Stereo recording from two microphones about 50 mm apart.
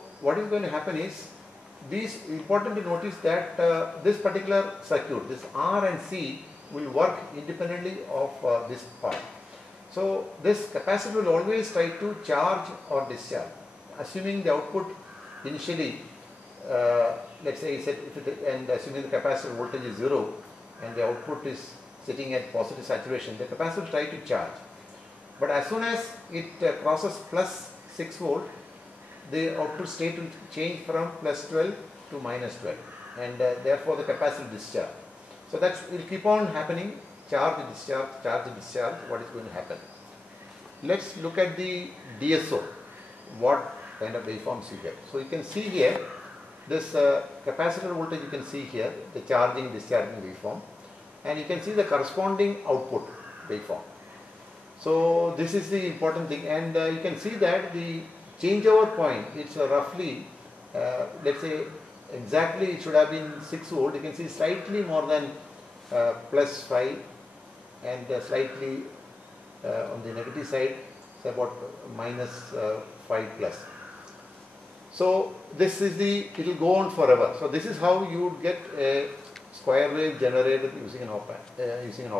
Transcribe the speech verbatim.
what is going to happen is, these important to notice that uh, this particular circuit, this R and C, will work independently of uh, this part. So this capacitor will always try to charge or discharge, assuming the output initially, uh, let's say, if it, and assuming the capacitor voltage is zero and the output is sitting at positive saturation, the capacitor will try to charge. But as soon as it uh, crosses plus six volt, the output state will change from plus twelve to minus twelve, and uh, therefore the capacitor will discharge. So that will keep on happening, charge, discharge, charge, discharge, what is going to happen. Let's look at the D S O, what kind of waveforms you get. So you can see here, this uh, capacitor voltage you can see here, the charging, discharging waveform, and you can see the corresponding output waveform. So this is the important thing, and uh, you can see that the changeover point, it's uh, roughly, uh, let's say exactly it should have been six volt, you can see slightly more than uh, plus five, and uh, slightly uh, on the negative side, it's about minus uh, five plus. So this is the, it will go on forever. So this is how you would get a square wave generated using an op amp, uh, using an op amp.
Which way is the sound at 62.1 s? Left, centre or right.
Right.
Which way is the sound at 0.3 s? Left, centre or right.
Centre.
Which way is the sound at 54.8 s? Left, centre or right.
Centre.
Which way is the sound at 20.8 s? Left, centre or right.
Centre.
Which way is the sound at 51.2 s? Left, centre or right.
Centre.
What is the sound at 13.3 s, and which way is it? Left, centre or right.
A man's voice, centre.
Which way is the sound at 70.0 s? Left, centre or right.
Centre.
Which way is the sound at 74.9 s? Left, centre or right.
Centre.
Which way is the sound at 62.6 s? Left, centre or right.
Centre.